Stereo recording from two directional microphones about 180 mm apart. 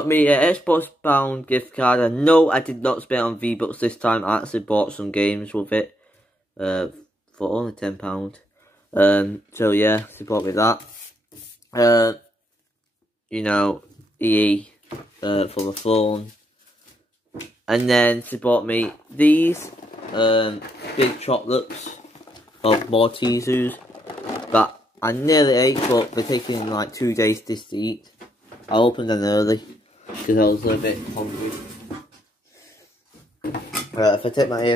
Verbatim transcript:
me an Xbox bound gift card, and no, I did not spend on V-Bucks this time. I actually bought some games with it uh, for only ten pounds. Um, so yeah, she bought me that. Uh, you know, E E uh, for the phone. And then she bought me these um, big chocolates of Maltesers that I nearly ate, but they're taking like two days just to eat. I opened them early because I was a bit hungry. Uh, if I take my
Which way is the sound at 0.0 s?
10° left (ahead or behind).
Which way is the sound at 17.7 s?
Centre (ahead or behind).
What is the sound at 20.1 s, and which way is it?
Speech, 25° left (ahead or behind).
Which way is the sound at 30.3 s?
55° left (ahead or behind).